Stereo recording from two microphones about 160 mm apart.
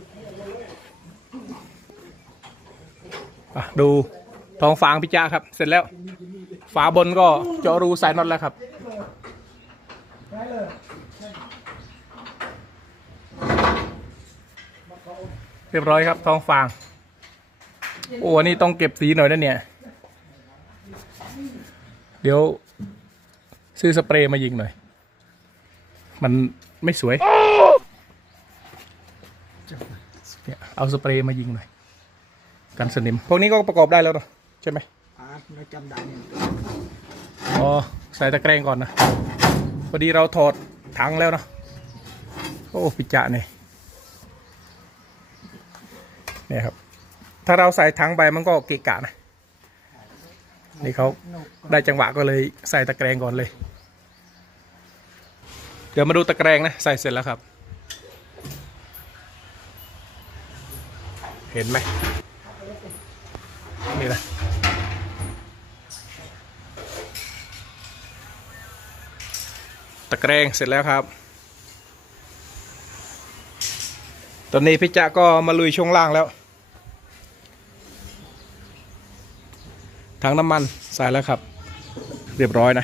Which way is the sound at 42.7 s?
20° right (ahead or behind).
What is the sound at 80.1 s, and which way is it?
A man's voice, 10° left (ahead or behind).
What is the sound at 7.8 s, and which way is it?
A man's voice, 10° left (ahead or behind).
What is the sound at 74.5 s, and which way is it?
Speech, 5° right (ahead or behind).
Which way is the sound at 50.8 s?
20° right (ahead or behind).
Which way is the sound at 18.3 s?
10° right (ahead or behind).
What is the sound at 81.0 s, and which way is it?
Speech, centre (ahead or behind).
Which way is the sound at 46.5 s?
20° right (ahead or behind).